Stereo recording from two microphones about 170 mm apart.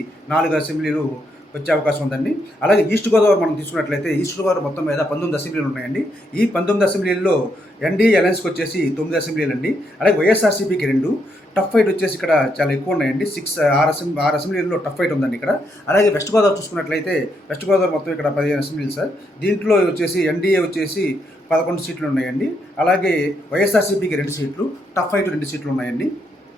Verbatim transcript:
నాలుగు అసెంబ్లీలు వచ్చే అవకాశం ఉందండి. అలాగే ఈస్ట్ గోదావరి మనం తీసుకున్నట్లయితే ఈస్ట్ గోదావరి మొత్తం మీద పంతొమ్మిది అసెంబ్లీలు ఉన్నాయండి. ఈ పంతొమ్మిది అసెంబ్లీల్లో ఎన్డీఏ అలయన్స్కి వచ్చేసి తొమ్మిది అసెంబ్లీలు అండి. అలాగే వైఎస్ఆర్సీపీకి రెండు. టఫ్ ఫైట్ వచ్చేసి ఇక్కడ చాలా ఎక్కువ ఉన్నాయండి. సిక్స్ ఆరు అసెంబ్లీ ఆరు అసెంబ్లీల్లో టఫ్ ఫైట్ ఉందండి ఇక్కడ. అలాగే వెస్ట్ గోదావరి చూసుకున్నట్లయితే వెస్ట్ గోదావరి మొత్తం ఇక్కడ పదిహేను అసెంబ్లీలు సార్. దీంట్లో వచ్చేసి ఎన్డీఏ వచ్చేసి పదకొండు సీట్లు ఉన్నాయండి. అలాగే వైఎస్ఆర్సీపీకి రెండు సీట్లు, టఫ్ ఫైట్ రెండు సీట్లు ఉన్నాయండి.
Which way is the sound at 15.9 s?
15° left (ahead or behind).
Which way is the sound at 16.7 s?
5° left (ahead or behind).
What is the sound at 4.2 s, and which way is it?
Speech, 20° left (ahead or behind).